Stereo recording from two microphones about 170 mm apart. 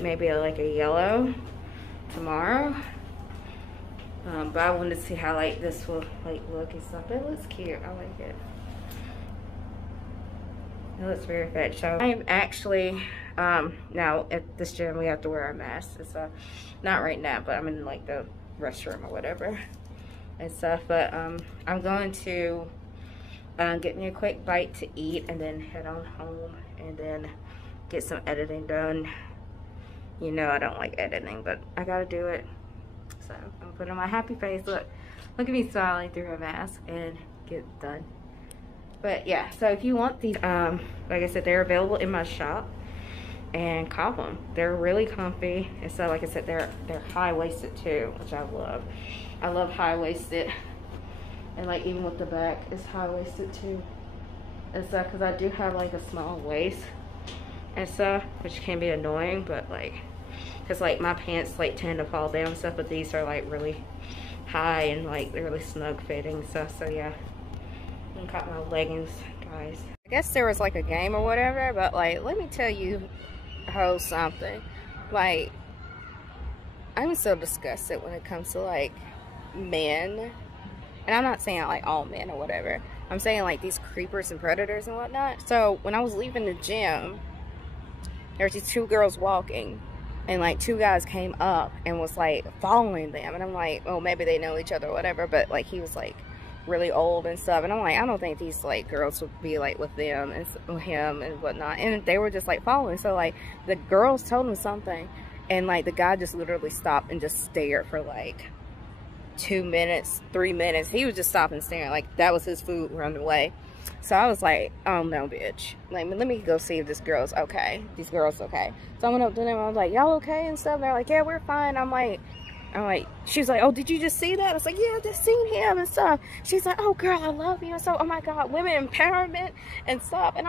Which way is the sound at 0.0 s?
Centre (ahead or behind).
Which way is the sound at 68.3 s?
5° right (ahead or behind).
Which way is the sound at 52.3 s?
20° left (ahead or behind).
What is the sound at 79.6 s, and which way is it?
Speech, centre (ahead or behind).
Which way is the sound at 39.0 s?
Centre (ahead or behind).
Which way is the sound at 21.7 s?
Centre (ahead or behind).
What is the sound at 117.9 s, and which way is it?
Speech, 30° right (ahead or behind).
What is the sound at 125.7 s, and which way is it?
Speech, 15° right (ahead or behind).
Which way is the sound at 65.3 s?
Centre (ahead or behind).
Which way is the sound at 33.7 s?
Centre (ahead or behind).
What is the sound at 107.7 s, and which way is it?
Speech, centre (ahead or behind).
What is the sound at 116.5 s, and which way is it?
Speech, 15° right (ahead or behind).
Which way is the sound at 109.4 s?
Centre (ahead or behind).